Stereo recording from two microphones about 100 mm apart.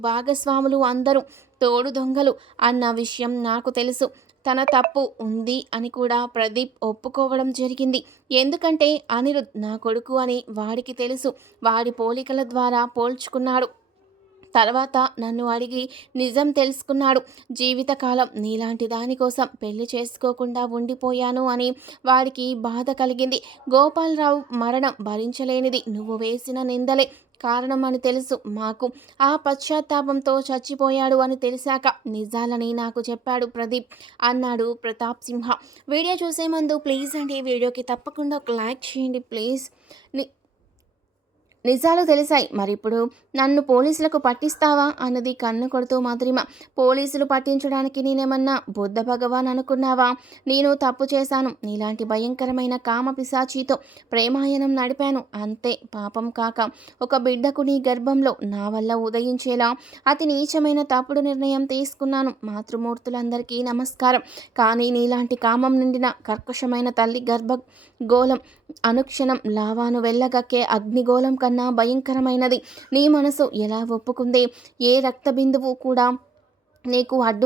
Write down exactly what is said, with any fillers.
భాగస్వాములు అందరూ తోడు దొంగలు అన్న విషయం నాకు తెలుసు. తన తప్పు ఉంది అని కూడా ప్రదీప్ ఒప్పుకోవడం జరిగింది. ఎందుకంటే అనిరుద్ నా కొడుకు అని వాడికి తెలుసు. వాడి పోలికల ద్వారా పోల్చుకున్నాడు. తర్వాత నన్ను అడిగి నిజం తెలుసుకున్నాడు. జీవితకాలం నీలాంటి దానికోసం పెళ్లి చేసుకోకుండా ఉండిపోయాను అని వాడికి బాధ కలిగింది. గోపాలరావు మరణం భరించలేనిది నువ్వు వేసిన నిందలే కారణం అని తెలుసు మాకు. ఆ పశ్చాత్తాపంతో చచ్చిపోయాడు అని తెలిసాక నిజాలని నాకు చెప్పాడు ప్రదీప్ అన్నాడు ప్రతాప్ సింహ. వీడియో చూసే ముందు ప్లీజ్ అండి వీడియోకి తప్పకుండా ఒక లైక్ చేయండి ప్లీజ్. ని నిజాలు తెలిసాయి, మరి ఇప్పుడు నన్ను పోలీసులకు పట్టిస్తావా అన్నది కన్ను కొడుతూ మధురిమ. పోలీసులు పట్టించడానికి నేనేమన్నా బుద్ధ భగవాన్ అనుకున్నావా? నేను తప్పు చేశాను. నీలాంటి భయంకరమైన కామ పిశాచితో ప్రేమాయణం నడిపాను అంతే. పాపం కాక ఒక బిడ్డకు నీ గర్భంలో నా వల్ల ఉదయించేలా అతి నీచమైన తప్పుడు నిర్ణయం తీసుకున్నాను. మాతృమూర్తులందరికీ నమస్కారం. కానీ నీలాంటి కామం నిండిన కర్కశమైన తల్లి గర్భగోళం అనుక్షణం లావాను వెళ్ళగక్కే అగ్నిగోళం కన్నా భయంకరమైనది. నీ మనసు ఎలా ఒప్పుకుంది? ఏ రక్త బిందువు కూడా నీకు అడ్డు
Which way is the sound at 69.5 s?
40° right (ahead or behind).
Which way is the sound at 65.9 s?
40° right (ahead or behind).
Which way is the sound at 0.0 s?
65° right (ahead or behind).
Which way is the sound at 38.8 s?
55° right (ahead or behind).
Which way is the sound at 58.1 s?
35° right (ahead or behind).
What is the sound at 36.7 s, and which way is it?
A woman's voice, 60° right (ahead or behind).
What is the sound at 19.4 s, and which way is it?
Speech, 55° right (ahead or behind).